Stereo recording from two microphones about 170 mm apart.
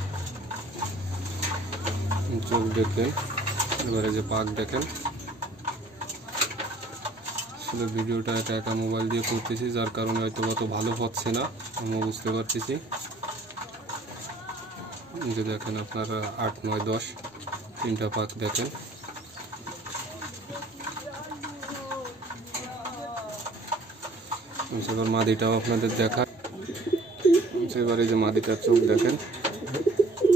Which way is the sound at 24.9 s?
90° right.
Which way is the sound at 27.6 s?
80° right.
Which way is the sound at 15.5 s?
90° right.